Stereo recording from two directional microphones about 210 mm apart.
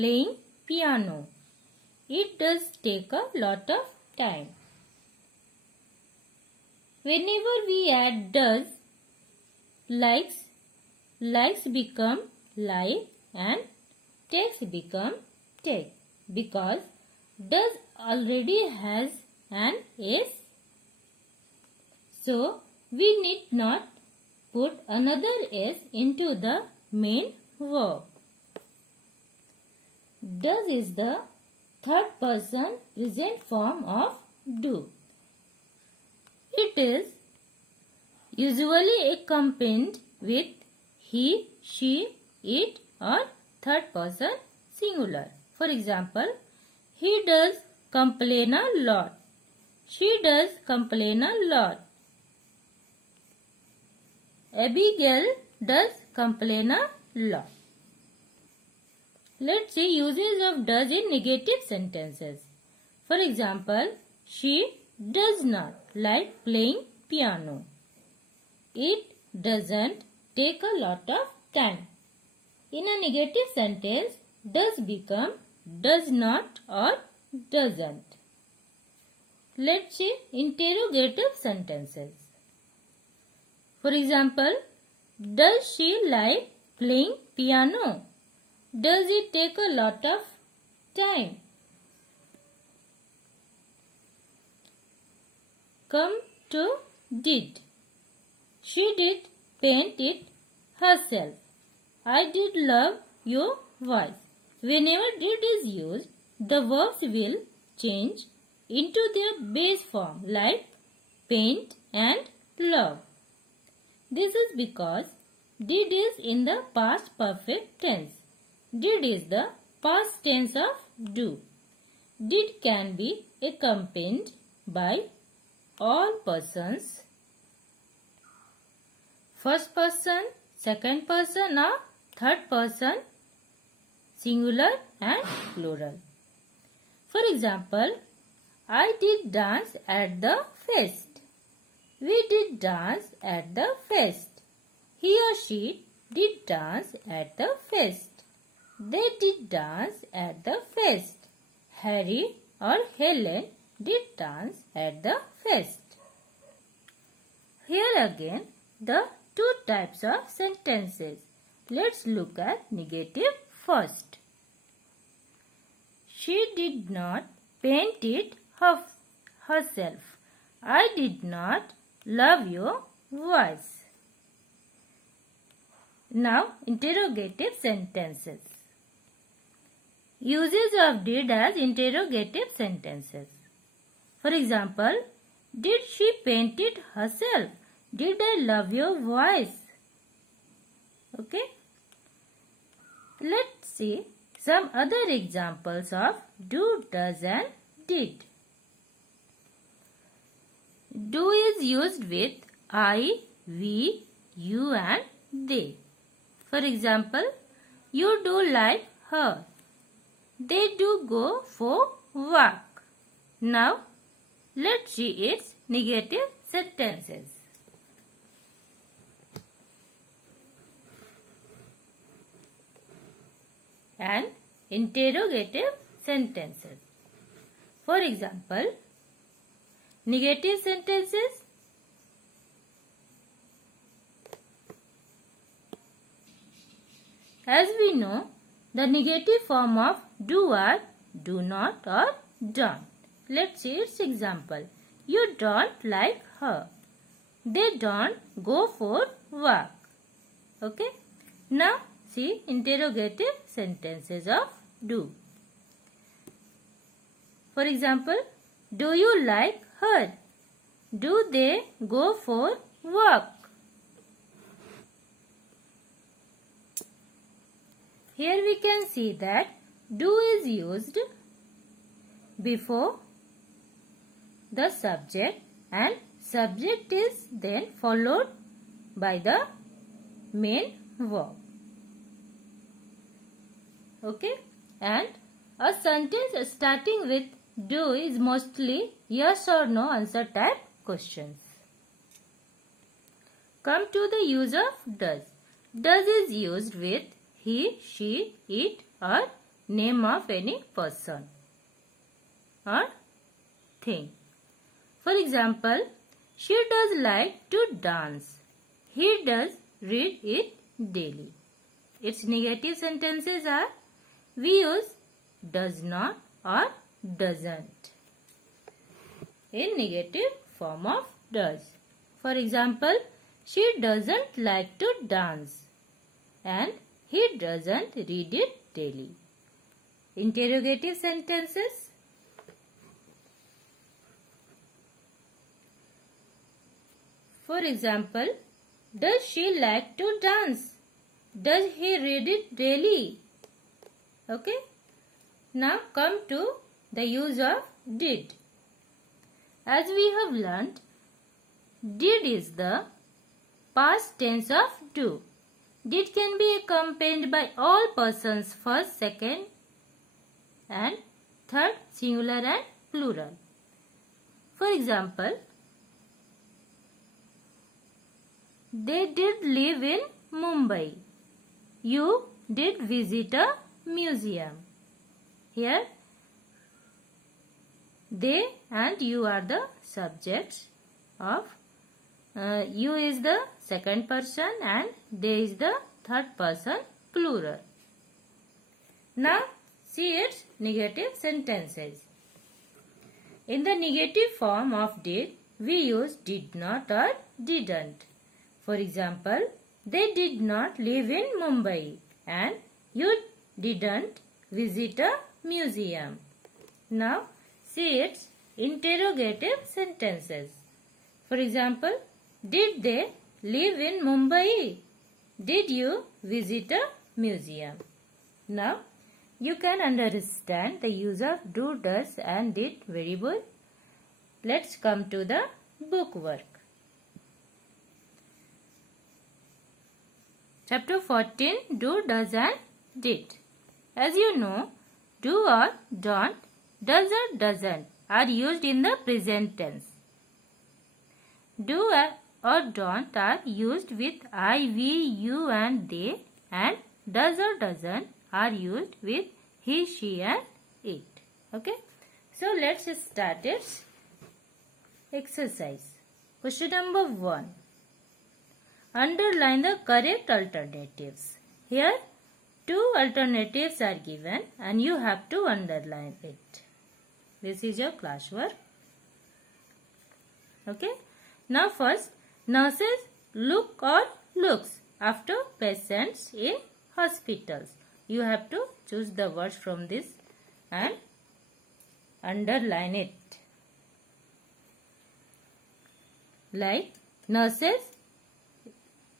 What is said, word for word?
playing piano. It does take a lot of time. Whenever we add does, likes, likes become like and takes become take, because does already has an S. So we need not put another S into the main verb. Does is the third person present form of do. It is usually accompanied with he, she, it or third person singular. For example, he does complain a lot. She does complain a lot. Abigail does complain a lot. Let's see uses of does in negative sentences. For example, she does not like playing piano. It doesn't take a lot of time. In a negative sentence, does become does not or doesn't. Let's see interrogative sentences. For example, does she like playing piano? Does it take a lot of time? Come to did. She did paint it herself. I did love your voice. Whenever did is used, the verbs will change into their base form like paint and love. This is because did is in the past perfect tense. Did is the past tense of do. Did can be accompanied by all persons, first person, second person or third person, singular and plural. For example, I did dance at the fest. We did dance at the fest. He or she did dance at the fest. They did dance at the fest. Harry or Helen did dance at the fest. Here again the two types of sentences. Let's look at negative first. She did not paint it her, herself. I did not love your voice. Now interrogative sentences. Uses of did as interrogative sentences. For example, did she paint it herself? Did I love your voice? Okay. Let's see some other examples of do, does and did. Do is used with I, we, you and they. For example, you do like her. They do go for work. Now, let's see its negative sentences. And interrogative sentences. For example, negative sentences. As we know, the negative form of do are do not or don't. Let's see its example. You don't like her. They don't go for work. Okay. Now see interrogative sentences of do. For example, do you like her? Do they go for walk? Here we can see that do is used before the subject and subject is then followed by the main verb. Okay, and a sentence starting with do is mostly yes or no answer type questions. Come to the use of does. Does is used with he, she, it or name of any person or thing. For example, she does like to dance. He does read it daily. Its negative sentences are we use does not or doesn't in negative form of does. For example, she doesn't like to dance and he doesn't read it daily. Interrogative sentences. For example, does she like to dance? Does he read it daily? Okay. Now come to the use of did. As we have learnt, did is the past tense of do. Did can be accompanied by all persons first, second and third, singular and plural. For example, they did live in Mumbai. You did visit a museum. Here, they and you are the subjects of uh, you is the second person and they is the third person plural. Now see its negative sentences. In the negative form of did, we use did not or didn't. For example, they did not live in Mumbai and you didn't visit a museum. Now see its interrogative sentences. For example, did they live in Mumbai? Did you visit a museum? Now you can understand the use of do, does and did very well. Let's come to the book work. Chapter fourteen, do, does and did. As you know, do or don't, does or doesn't are used in the present tense. Do or don't are used with I, we, you and they, and does or doesn't are used with he, she and it. Okay. So let's start its exercise. Question number one. Underline the correct alternatives. Here two alternatives are given and you have to underline it. This is your classwork. Okay. Now first, nurses look or looks after patients in hospitals. You have to choose the words from this and underline it. Like nurses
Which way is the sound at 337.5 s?
15° left (ahead or behind).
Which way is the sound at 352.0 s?
15° left (ahead or behind).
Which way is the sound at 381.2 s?
15° left (ahead or behind).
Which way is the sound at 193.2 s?
10° left (ahead or behind).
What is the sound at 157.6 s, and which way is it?
Speech, 10° left (ahead or behind).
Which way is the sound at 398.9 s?
15° left (ahead or behind).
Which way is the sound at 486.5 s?
15° left (ahead or behind).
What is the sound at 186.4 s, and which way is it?
A woman's voice, 10° left (ahead or behind).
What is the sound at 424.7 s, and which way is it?
A woman's voice, 15° left (ahead or behind).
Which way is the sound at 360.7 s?
15° left (ahead or behind).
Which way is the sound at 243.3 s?
15° left (ahead or behind).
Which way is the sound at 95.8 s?
20° left (ahead or behind).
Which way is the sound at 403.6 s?
15° left (ahead or behind).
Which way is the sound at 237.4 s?
10° left (ahead or behind).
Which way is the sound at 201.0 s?
15° left (ahead or behind).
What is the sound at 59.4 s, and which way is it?
A woman's voice, 20° left (ahead or behind).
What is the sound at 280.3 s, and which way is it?
A woman's voice, 15° left (ahead or behind).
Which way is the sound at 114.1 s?
25° left (ahead or behind).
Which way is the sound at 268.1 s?
10° left (ahead or behind).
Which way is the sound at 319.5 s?
15° left (ahead or behind).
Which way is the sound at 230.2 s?
10° left (ahead or behind).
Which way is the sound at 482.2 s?
10° left (ahead or behind).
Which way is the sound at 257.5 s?
10° left (ahead or behind).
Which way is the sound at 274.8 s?
15° left (ahead or behind).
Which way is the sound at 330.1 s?
10° left (ahead or behind).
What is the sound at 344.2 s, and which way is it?
A woman's voice, 15° left (ahead or behind).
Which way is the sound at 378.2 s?
15° left (ahead or behind).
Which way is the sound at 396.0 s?
15° left (ahead or behind).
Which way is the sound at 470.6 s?
10° left (ahead or behind).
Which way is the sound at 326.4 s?
15° left (ahead or behind).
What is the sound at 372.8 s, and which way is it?
A woman's voice, 15° left (ahead or behind).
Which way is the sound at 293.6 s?
15° left (ahead or behind).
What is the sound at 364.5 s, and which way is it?
A woman's voice, 15° left (ahead or behind).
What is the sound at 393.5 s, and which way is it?
Speech, 15° left (ahead or behind).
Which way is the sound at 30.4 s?
25° left (ahead or behind).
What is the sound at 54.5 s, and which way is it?
A woman's voice, 15° left (ahead or behind).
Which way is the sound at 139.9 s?
15° left (ahead or behind).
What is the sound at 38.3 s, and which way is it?
Speech, 20° left (ahead or behind).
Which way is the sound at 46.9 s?
20° left (ahead or behind).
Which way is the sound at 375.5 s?
15° left (ahead or behind).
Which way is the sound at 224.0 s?
10° left (ahead or behind).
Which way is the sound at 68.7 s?
20° left (ahead or behind).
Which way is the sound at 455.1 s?
10° left (ahead or behind).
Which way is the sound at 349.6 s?
15° left (ahead or behind).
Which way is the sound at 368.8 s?
15° left (ahead or behind).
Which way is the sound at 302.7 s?
10° left (ahead or behind).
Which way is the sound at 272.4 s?
15° left (ahead or behind).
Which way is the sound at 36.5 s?
20° left (ahead or behind).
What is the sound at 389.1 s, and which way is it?
Speech, 15° left (ahead or behind).